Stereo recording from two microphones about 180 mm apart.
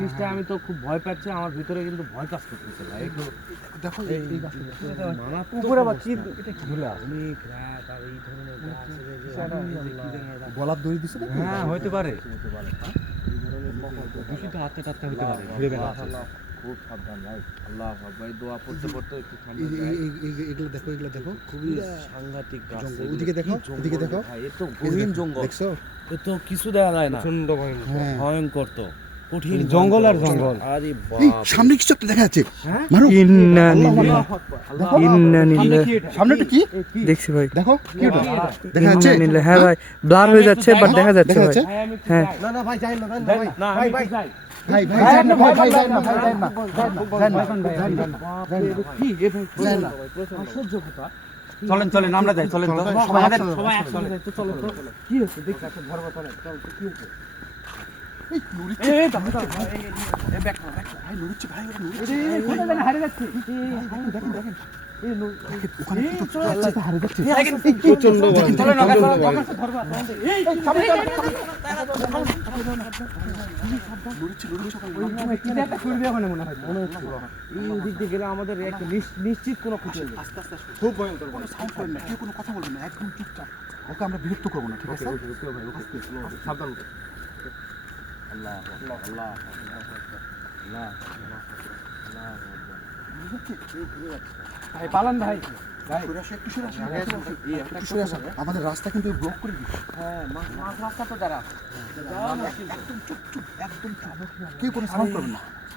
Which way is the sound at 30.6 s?
65° left (ahead or behind).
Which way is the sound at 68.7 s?
10° left (ahead or behind).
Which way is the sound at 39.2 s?
5° left (ahead or behind).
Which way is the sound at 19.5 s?
65° right (ahead or behind).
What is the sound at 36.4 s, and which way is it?
Speech, 25° right (ahead or behind).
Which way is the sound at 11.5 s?
5° right (ahead or behind).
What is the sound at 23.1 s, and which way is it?
Speech, 45° right (ahead or behind).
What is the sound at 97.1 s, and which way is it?
Speech, 5° right (ahead or behind).